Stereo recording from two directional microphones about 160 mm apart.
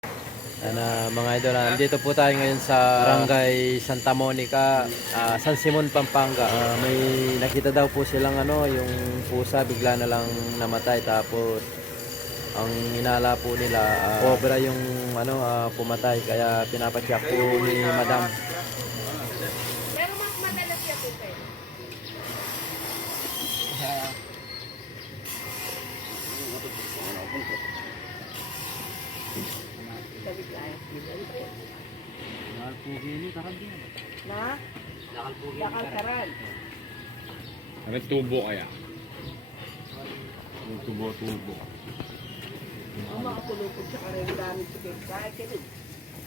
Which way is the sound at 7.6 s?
15° left (ahead or behind).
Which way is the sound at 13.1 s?
15° left (ahead or behind).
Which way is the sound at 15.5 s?
15° left (ahead or behind).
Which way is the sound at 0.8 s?
5° left (ahead or behind).